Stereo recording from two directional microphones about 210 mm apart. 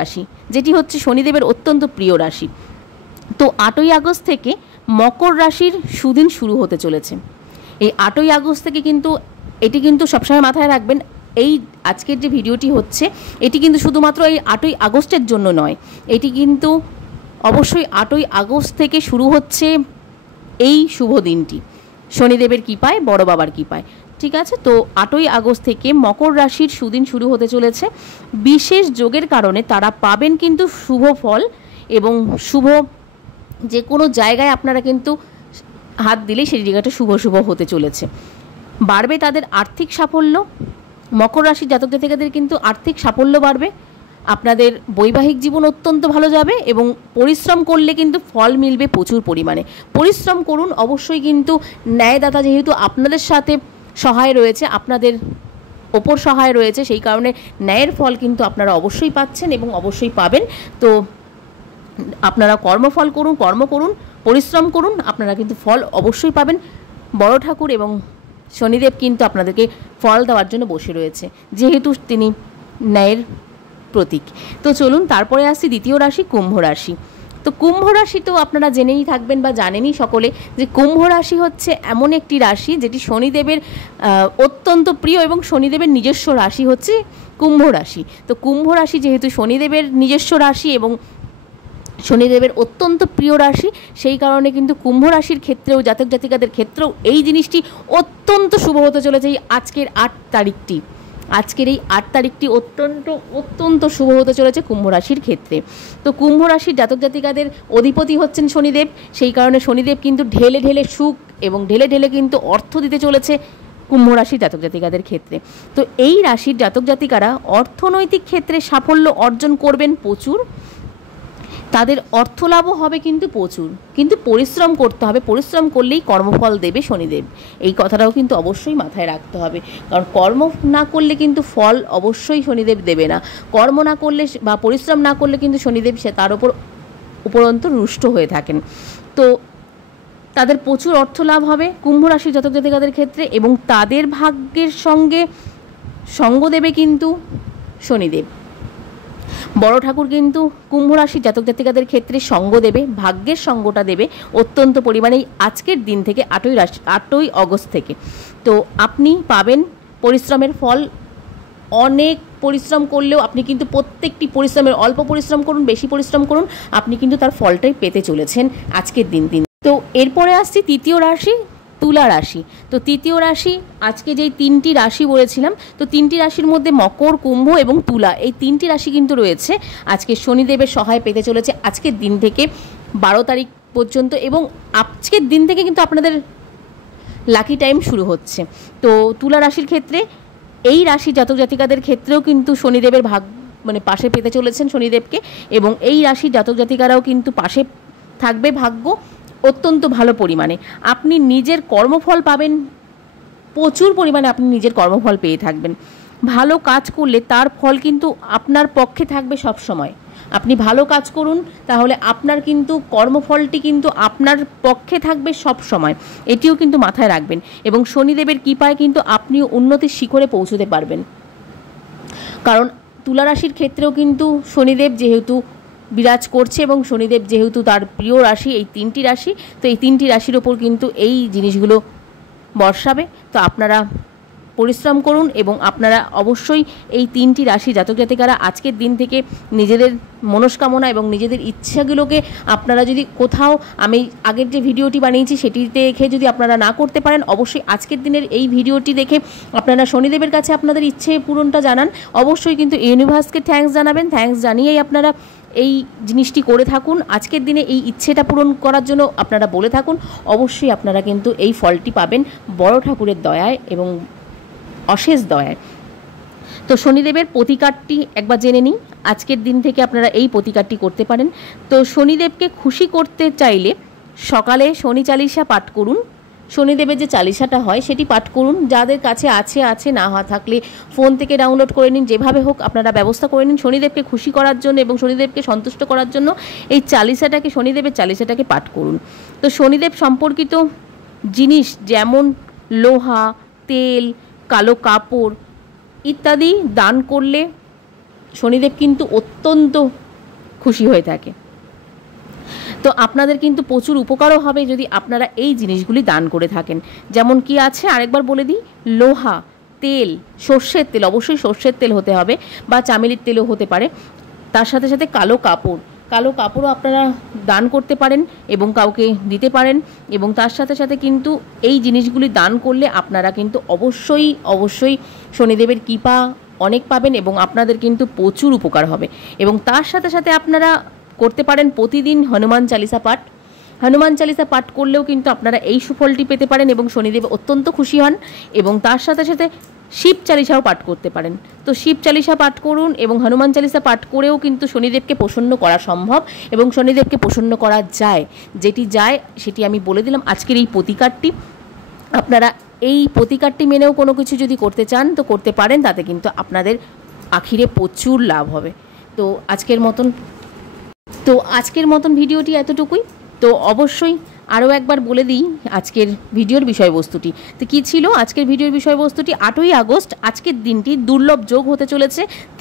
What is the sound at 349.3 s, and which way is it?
A woman's voice, 50° left (ahead or behind).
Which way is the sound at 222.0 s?
35° left (ahead or behind).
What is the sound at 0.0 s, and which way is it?
Speech, 50° left (ahead or behind).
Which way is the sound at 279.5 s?
40° left (ahead or behind).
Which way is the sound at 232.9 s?
45° left (ahead or behind).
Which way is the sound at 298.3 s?
35° left (ahead or behind).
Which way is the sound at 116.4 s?
45° left (ahead or behind).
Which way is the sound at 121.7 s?
50° left (ahead or behind).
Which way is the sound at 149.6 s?
50° left (ahead or behind).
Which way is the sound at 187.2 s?
40° left (ahead or behind).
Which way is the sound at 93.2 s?
45° left (ahead or behind).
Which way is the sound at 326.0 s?
35° left (ahead or behind).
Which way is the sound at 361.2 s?
45° left (ahead or behind).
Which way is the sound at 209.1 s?
35° left (ahead or behind).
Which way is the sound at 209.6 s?
35° left (ahead or behind).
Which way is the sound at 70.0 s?
50° left (ahead or behind).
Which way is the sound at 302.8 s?
50° left (ahead or behind).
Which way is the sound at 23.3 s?
45° left (ahead or behind).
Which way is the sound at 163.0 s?
40° left (ahead or behind).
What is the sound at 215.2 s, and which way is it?
A woman's voice, 30° left (ahead or behind).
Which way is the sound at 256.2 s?
50° left (ahead or behind).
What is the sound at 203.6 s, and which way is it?
A woman's voice, 35° left (ahead or behind).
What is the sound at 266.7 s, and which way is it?
A woman's voice, 50° left (ahead or behind).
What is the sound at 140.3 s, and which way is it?
Speech, 55° left (ahead or behind).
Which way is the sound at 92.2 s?
40° left (ahead or behind).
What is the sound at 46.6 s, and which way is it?
A woman's voice, 45° left (ahead or behind).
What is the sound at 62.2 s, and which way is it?
A woman's voice, 55° left (ahead or behind).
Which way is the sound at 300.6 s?
50° left (ahead or behind).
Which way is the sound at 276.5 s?
35° left (ahead or behind).